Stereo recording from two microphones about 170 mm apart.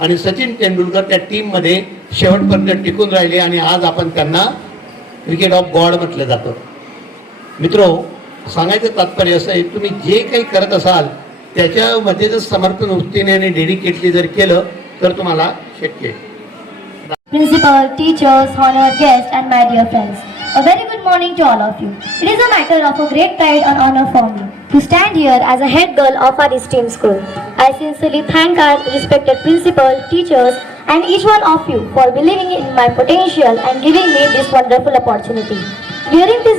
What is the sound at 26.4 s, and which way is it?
A woman's voice, 10° right (ahead or behind).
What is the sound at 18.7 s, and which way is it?
A woman's voice, 35° right (ahead or behind).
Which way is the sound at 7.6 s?
20° left (ahead or behind).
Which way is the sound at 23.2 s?
40° right (ahead or behind).